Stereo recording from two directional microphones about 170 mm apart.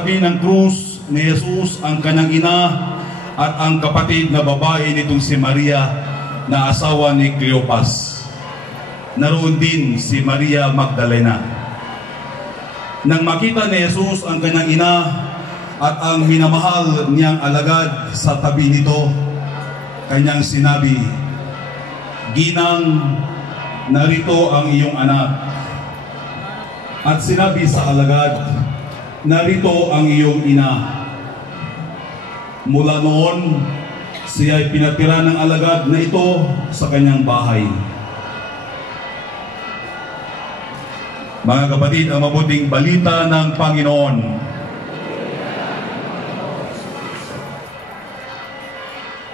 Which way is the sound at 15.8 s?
20° left (ahead or behind).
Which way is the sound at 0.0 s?
10° left (ahead or behind).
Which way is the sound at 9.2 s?
10° left (ahead or behind).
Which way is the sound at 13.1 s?
10° left (ahead or behind).